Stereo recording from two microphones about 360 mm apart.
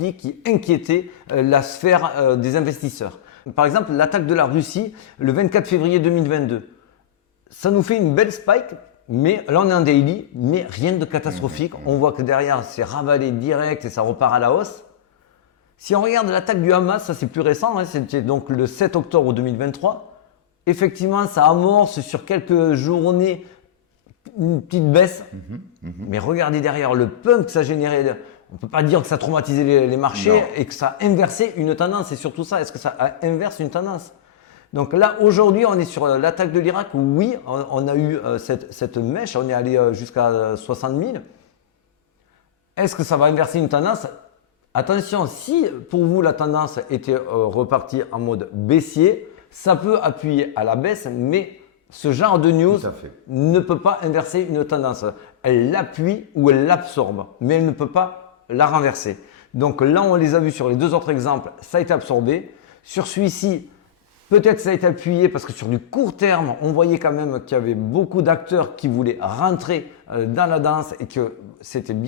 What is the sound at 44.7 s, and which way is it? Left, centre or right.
Speech, left.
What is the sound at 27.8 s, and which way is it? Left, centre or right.
Speech, left.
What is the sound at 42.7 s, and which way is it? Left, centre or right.
Speech, left.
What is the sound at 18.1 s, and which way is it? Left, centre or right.
Speech, left.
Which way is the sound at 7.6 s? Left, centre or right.
Left.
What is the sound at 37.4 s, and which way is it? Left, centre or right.
Speech, left.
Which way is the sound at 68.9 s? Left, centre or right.
Left.